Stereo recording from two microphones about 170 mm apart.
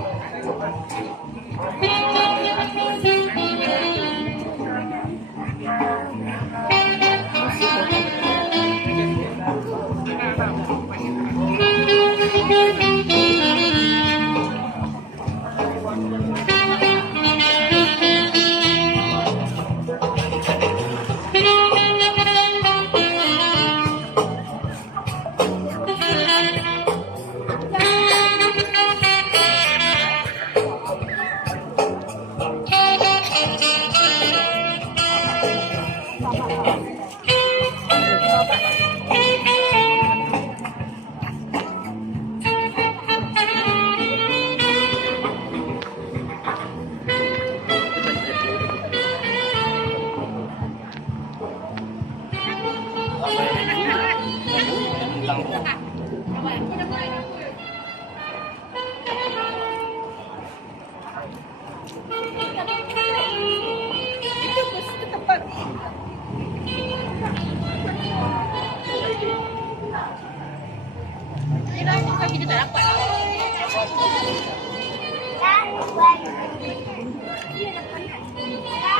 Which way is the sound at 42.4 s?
35° left (ahead or behind).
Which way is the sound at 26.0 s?
90° left.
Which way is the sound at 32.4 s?
65° left (ahead or behind).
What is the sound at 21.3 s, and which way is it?
Music, 90° left.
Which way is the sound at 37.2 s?
40° left (ahead or behind).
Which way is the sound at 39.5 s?
40° left (ahead or behind).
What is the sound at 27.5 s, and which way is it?
Music, 85° left.